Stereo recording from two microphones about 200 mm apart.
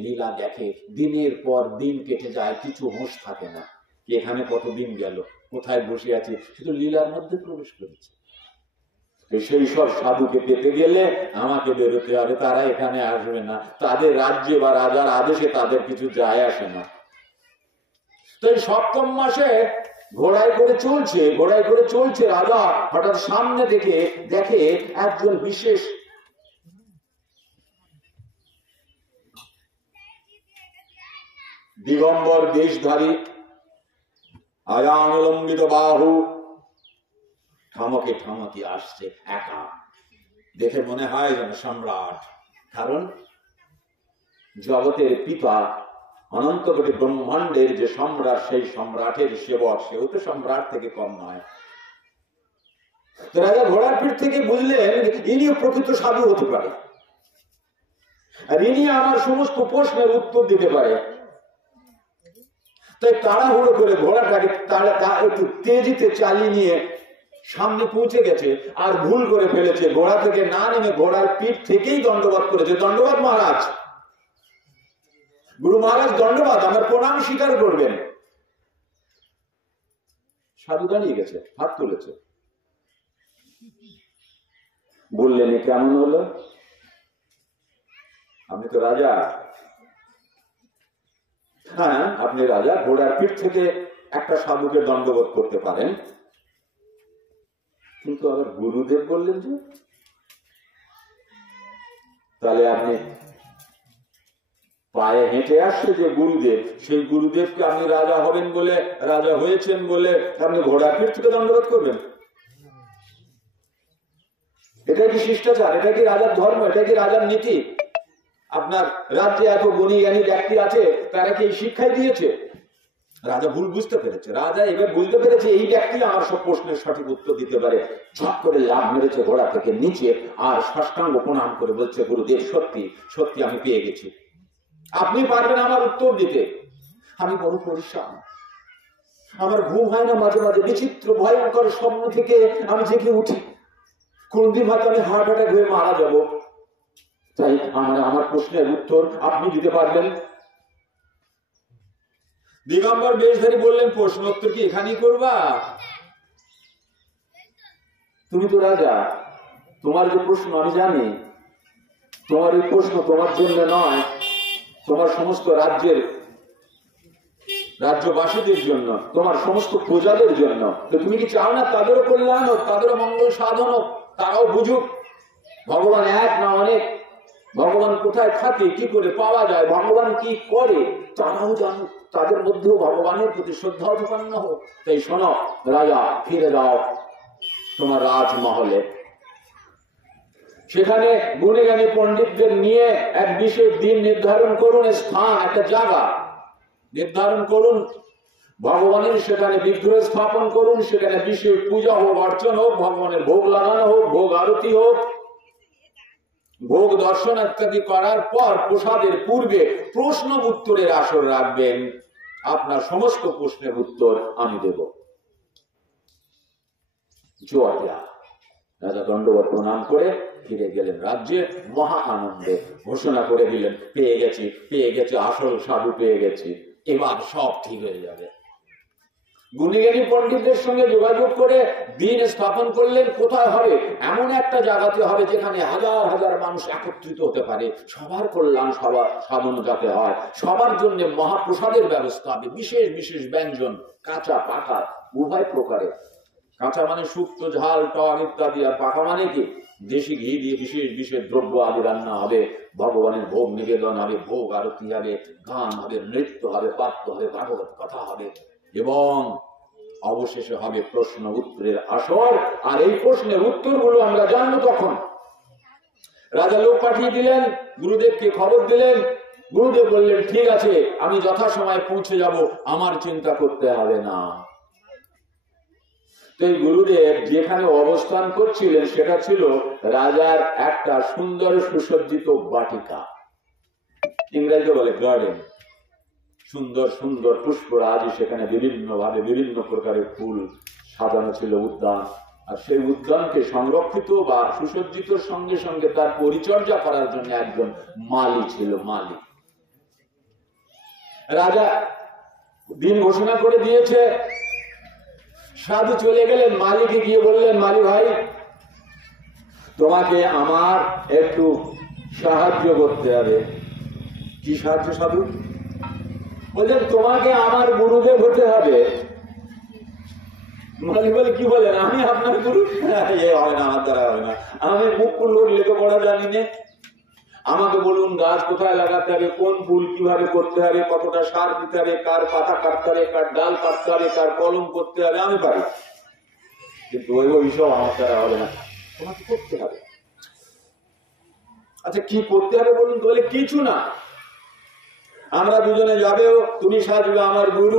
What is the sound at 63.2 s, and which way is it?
A man's voice, 25° right (ahead or behind).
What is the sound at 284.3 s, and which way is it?
A man's voice, 20° right (ahead or behind).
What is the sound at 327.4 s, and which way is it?
A man's voice, 20° right (ahead or behind).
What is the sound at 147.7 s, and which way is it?
A man's voice, 20° right (ahead or behind).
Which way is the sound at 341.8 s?
20° right (ahead or behind).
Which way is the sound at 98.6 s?
20° right (ahead or behind).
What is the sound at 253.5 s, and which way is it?
A man's voice, 25° right (ahead or behind).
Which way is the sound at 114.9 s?
20° right (ahead or behind).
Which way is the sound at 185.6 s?
20° right (ahead or behind).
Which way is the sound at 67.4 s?
15° right (ahead or behind).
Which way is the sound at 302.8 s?
20° right (ahead or behind).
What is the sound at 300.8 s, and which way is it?
Baby cry, 55° left (ahead or behind).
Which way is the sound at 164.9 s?
20° right (ahead or behind).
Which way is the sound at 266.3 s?
25° right (ahead or behind).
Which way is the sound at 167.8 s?
20° right (ahead or behind).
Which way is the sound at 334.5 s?
25° right (ahead or behind).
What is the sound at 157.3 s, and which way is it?
Music, 60° left (ahead or behind).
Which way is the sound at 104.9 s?
25° right (ahead or behind).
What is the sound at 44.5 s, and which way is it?
A man's voice, 20° right (ahead or behind).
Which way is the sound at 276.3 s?
20° right (ahead or behind).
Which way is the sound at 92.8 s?
20° right (ahead or behind).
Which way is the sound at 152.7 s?
25° right (ahead or behind).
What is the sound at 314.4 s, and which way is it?
A man's voice, 25° right (ahead or behind).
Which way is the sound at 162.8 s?
20° right (ahead or behind).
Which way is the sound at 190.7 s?
20° right (ahead or behind).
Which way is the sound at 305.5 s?
25° right (ahead or behind).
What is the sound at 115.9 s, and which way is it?
A man's voice, 20° right (ahead or behind).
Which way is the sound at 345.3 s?
20° right (ahead or behind).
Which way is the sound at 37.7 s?
20° right (ahead or behind).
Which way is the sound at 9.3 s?
20° right (ahead or behind).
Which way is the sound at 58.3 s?
20° right (ahead or behind).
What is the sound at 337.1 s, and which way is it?
A man's voice, 20° right (ahead or behind).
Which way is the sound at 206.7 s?
20° right (ahead or behind).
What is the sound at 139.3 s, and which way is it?
A man's voice, 25° right (ahead or behind).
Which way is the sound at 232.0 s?
25° right (ahead or behind).